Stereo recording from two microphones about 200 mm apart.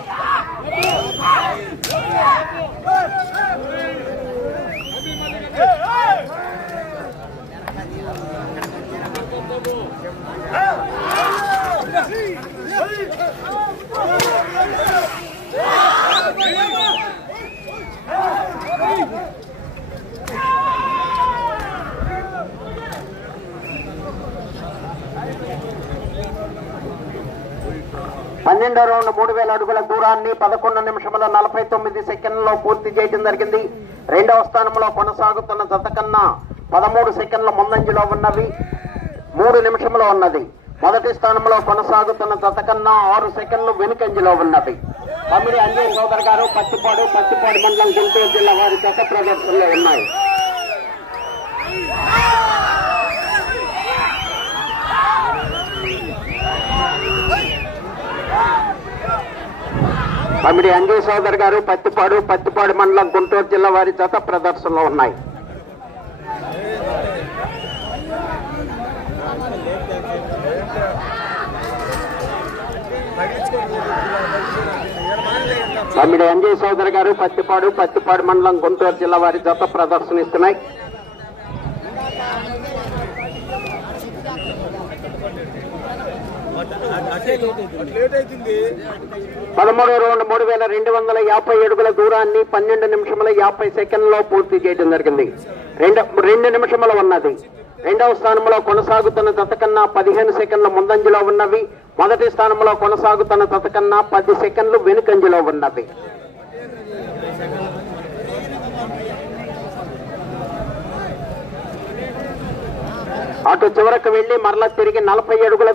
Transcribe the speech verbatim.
పన్నెండో రౌండ్ మూడు వేల అడుగుల దూరాన్ని పదకొండు నిమిషముల నలభై తొమ్మిది సెకండ్లలో పూర్తి చేయడం జరిగింది. రెండవ స్థానంలో కొనసాగుతున్న జత కన్నా పదమూడు సెకండ్ల ముందంజలో ఉన్నవి మూడు నిమిషంలో ఉన్నది. మొదటి స్థానంలో కొనసాగుతున్న జత కన్నా ఆరు సెకండ్లు వెనుకంజలో ఉన్నవి. తమిళ అంజయ్ సోదర్ గారు పత్తిపాడు పత్తిపాడు మండలం గుంటూరు జిల్లా వారి జత ప్రదర్శనలో ఉన్నాయి. తమిళ అంజయ్ సోదర్ గారు పత్తిపాడు పత్తిపాడు మండలం గుంటూరు జిల్లా వారి జత ప్రదర్శనలో ఉన్నాయి. తమిళ అంజయ్ సోదర్ గారు పత్తిపాడు పత్తిపాడు మండలం గుంటూరు జిల్లా వారి జత ప్రదర్శనిస్తున్నాయి. పదమూడు రౌండ్ మూడు వేల రెండు వందల యాభై అడుగుల దూరాన్ని పన్నెండు నిమిషముల యాభై సెకండ్లో పూర్తి చేయడం జరిగింది. రెండు రెండు నిమిషముల ఉన్నది. రెండవ స్థానంలో కొనసాగుతున్న జత కన్నా పదిహేను సెకండ్ల ముందంజలో ఉన్నవి. మొదటి స్థానంలో కొనసాగుతున్న జత కన్నా పది సెకండ్లు వెనుకంజలో ఉన్నవి. అటు చివరకు వెళ్లి మరలా తిరిగి నలభై అడుగుల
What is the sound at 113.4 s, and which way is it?
A man's voice, centre (ahead or behind).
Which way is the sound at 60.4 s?
Centre (ahead or behind).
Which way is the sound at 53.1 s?
15° right (ahead or behind).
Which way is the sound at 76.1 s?
5° right (ahead or behind).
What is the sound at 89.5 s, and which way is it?
A man's voice, centre (ahead or behind).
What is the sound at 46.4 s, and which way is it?
Speech, 40° right (ahead or behind).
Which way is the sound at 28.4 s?
15° right (ahead or behind).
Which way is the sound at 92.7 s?
5° right (ahead or behind).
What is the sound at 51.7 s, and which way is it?
Crowd, 50° left (ahead or behind).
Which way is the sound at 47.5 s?
55° right (ahead or behind).